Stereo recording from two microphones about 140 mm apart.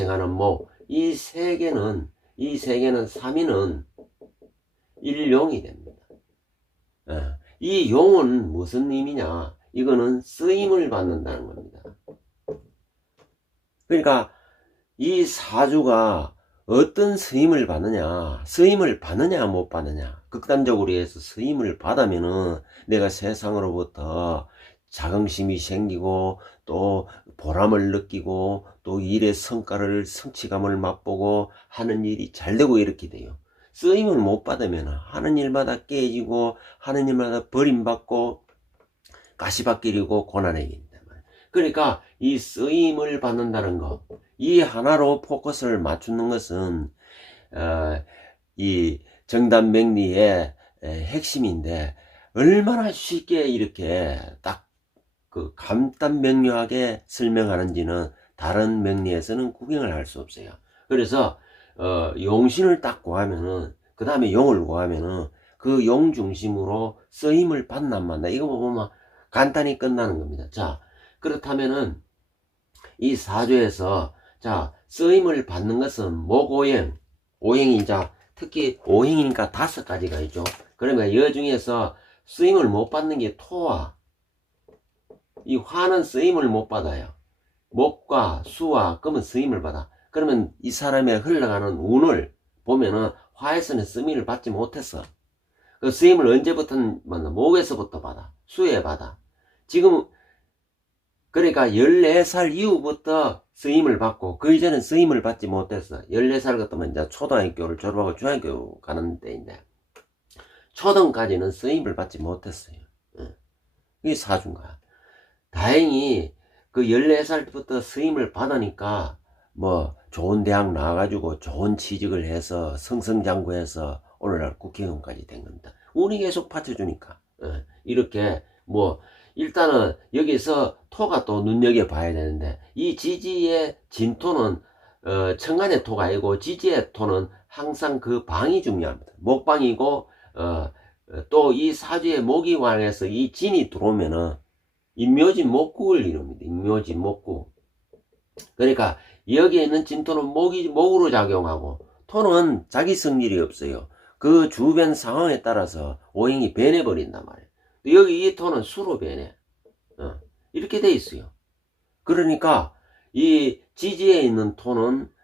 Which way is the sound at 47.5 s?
10° left (ahead or behind).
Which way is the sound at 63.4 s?
5° left (ahead or behind).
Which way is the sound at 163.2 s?
5° left (ahead or behind).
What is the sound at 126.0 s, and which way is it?
Speech, 5° left (ahead or behind).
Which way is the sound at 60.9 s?
5° left (ahead or behind).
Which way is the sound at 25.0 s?
20° left (ahead or behind).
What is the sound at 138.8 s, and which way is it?
Speech, 20° left (ahead or behind).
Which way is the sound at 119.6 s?
20° left (ahead or behind).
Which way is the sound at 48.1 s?
20° left (ahead or behind).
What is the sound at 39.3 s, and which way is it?
Speech, 20° left (ahead or behind).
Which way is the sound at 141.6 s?
5° left (ahead or behind).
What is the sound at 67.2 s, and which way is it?
Speech, 20° left (ahead or behind).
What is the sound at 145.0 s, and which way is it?
Speech, 5° left (ahead or behind).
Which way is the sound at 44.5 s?
20° left (ahead or behind).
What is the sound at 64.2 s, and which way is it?
Speech, 20° left (ahead or behind).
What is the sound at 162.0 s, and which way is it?
Speech, 15° left (ahead or behind).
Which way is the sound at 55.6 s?
20° left (ahead or behind).